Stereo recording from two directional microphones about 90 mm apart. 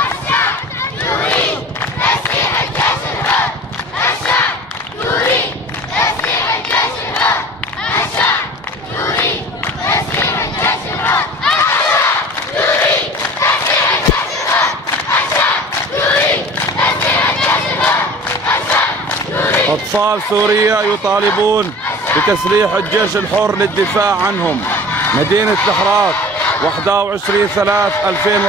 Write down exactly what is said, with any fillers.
أطفال سوريا يطالبون بتسليح الجيش الحر للدفاع عنهم. مدينة الحراك واحد وعشرين ثلاثة ألفين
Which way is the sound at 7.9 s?
20° left (ahead or behind).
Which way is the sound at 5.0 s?
25° left (ahead or behind).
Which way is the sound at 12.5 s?
25° left (ahead or behind).